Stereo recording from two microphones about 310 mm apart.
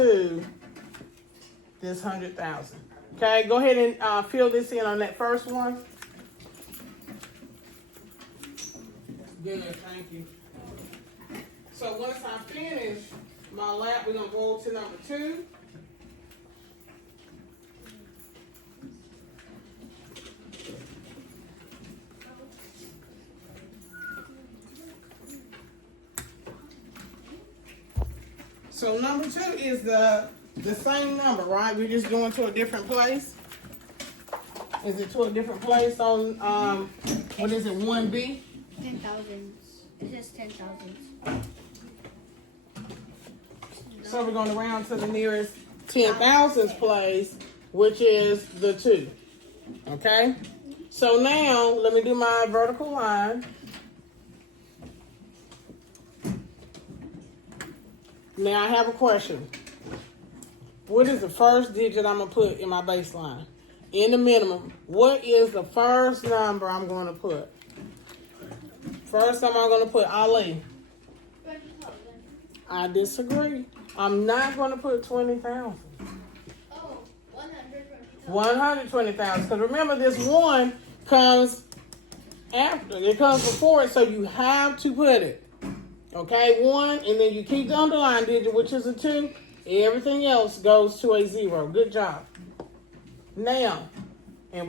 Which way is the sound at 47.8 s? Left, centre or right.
Centre.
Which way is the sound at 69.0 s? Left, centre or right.
Left.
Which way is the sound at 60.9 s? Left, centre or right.
Centre.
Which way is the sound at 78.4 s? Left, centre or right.
Centre.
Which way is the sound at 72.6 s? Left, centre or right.
Centre.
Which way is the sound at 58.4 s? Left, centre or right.
Centre.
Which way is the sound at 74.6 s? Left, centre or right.
Centre.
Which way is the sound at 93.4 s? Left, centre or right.
Centre.